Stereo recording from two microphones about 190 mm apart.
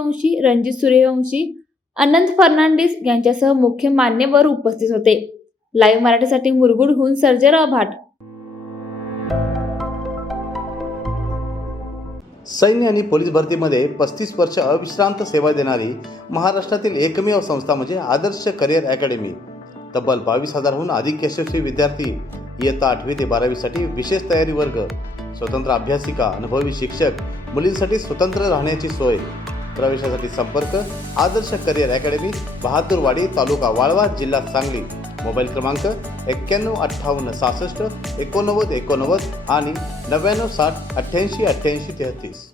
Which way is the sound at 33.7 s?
20° left (ahead or behind).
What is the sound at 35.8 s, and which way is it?
Speech, 25° left (ahead or behind).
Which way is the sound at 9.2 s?
Centre (ahead or behind).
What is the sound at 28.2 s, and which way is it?
Speech, 20° left (ahead or behind).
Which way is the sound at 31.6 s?
20° left (ahead or behind).